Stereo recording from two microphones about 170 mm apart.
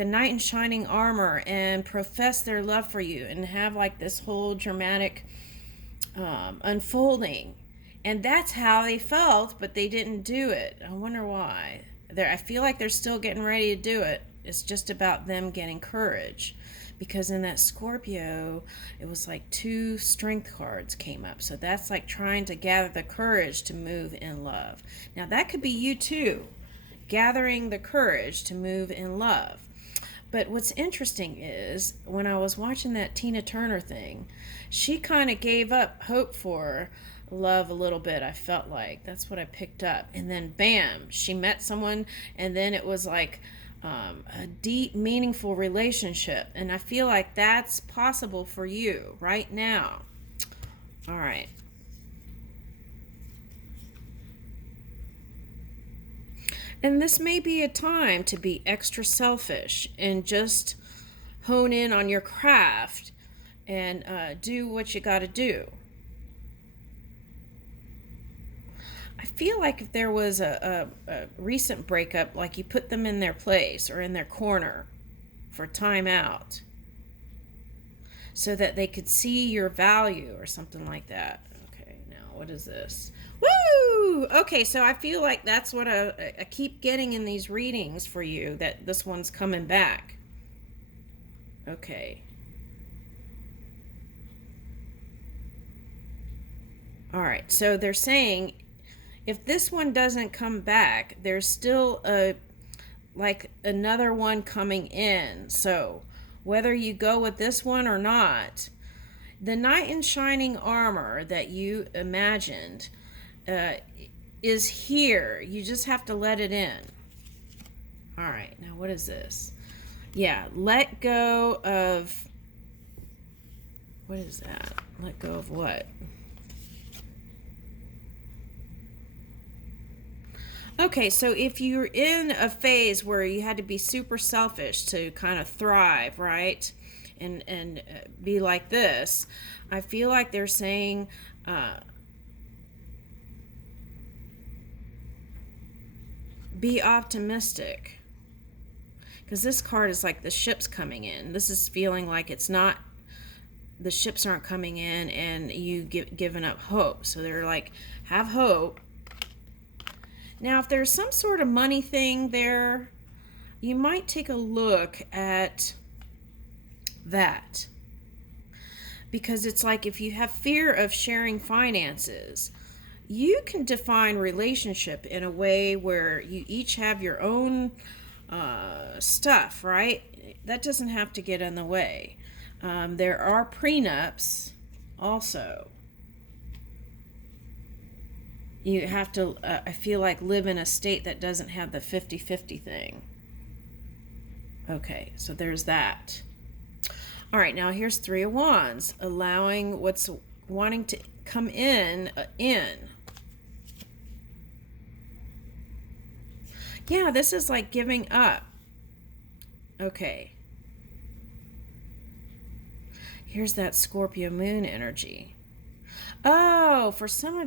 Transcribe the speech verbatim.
a knight in shining armor and profess their love for you and have like this whole dramatic um, unfolding. And that's how they felt, but they didn't do it. I wonder why. They're, I feel like they're still getting ready to do it. It's just about them getting courage. Because in that Scorpio, it was like two strength cards came up. So that's like trying to gather the courage to move in love. Now that could be you too. Gathering the courage to move in love. But what's interesting is when I was watching that Tina Turner thing, she kind of gave up hope for love a little bit. I felt like that's what I picked up. And then bam, she met someone, and then it was like um, a deep, meaningful relationship. And I feel like that's possible for you right now. All right. And this may be a time to be extra selfish and just hone in on your craft and uh, do what you got to do. I feel like if there was a, a, a recent breakup, like you put them in their place or in their corner for time out so that they could see your value or something like that. Okay, now what is this? Woo! Okay, so I feel like that's what I, I keep getting in these readings for you, that this one's coming back. Okay. All right, so they're saying if this one doesn't come back, there's still a like another one coming in. So whether you go with this one or not, the knight in shining armor that you imagined Uh, is here. You just have to let it in. All right, now what is this? Yeah, let go of, what is that? Let go of what? Okay, so if you're in a phase where you had to be super selfish to kind of thrive, right? And, and be like this, I feel like they're saying, uh, be optimistic, because this card is like the ship's coming in. This is feeling like it's not, the ships aren't coming in and you give given up hope. So they're like, have hope. Now, if there's some sort of money thing there, you might take a look at that, because it's like if you have fear of sharing finances, you can define relationship in a way where you each have your own uh, stuff, right? That doesn't have to get in the way. Um, there are prenups also. You have to, uh, I feel like, live in a state that doesn't have the fifty fifty thing. Okay, so there's that. All right, now here's Three of Wands, allowing what's wanting to come in, uh, in. Yeah, this is like giving up. Okay. Here's that Scorpio moon energy. Oh, for some of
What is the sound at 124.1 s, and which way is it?
Speech, 65° right (ahead or behind).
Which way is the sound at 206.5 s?
65° right (ahead or behind).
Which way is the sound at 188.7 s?
65° right (ahead or behind).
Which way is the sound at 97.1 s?
60° right (ahead or behind).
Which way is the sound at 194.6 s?
60° right (ahead or behind).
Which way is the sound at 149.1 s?
60° right (ahead or behind).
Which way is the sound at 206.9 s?
65° right (ahead or behind).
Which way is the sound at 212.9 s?
60° right (ahead or behind).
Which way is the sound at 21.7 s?
60° right (ahead or behind).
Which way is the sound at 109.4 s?
65° right (ahead or behind).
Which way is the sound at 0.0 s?
65° right (ahead or behind).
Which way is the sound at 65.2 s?
65° right (ahead or behind).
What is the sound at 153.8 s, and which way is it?
Speech, 65° right (ahead or behind).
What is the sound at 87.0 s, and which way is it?
A woman's voice, 65° right (ahead or behind).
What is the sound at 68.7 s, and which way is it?
A woman's voice, 65° right (ahead or behind).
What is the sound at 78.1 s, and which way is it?
A woman's voice, 65° right (ahead or behind).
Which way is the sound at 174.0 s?
60° right (ahead or behind).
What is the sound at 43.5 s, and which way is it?
Speech, 60° right (ahead or behind).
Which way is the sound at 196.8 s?
65° right (ahead or behind).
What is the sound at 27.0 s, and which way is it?
Speech, 60° right (ahead or behind).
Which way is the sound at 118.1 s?
65° right (ahead or behind).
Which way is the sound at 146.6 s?
65° right (ahead or behind).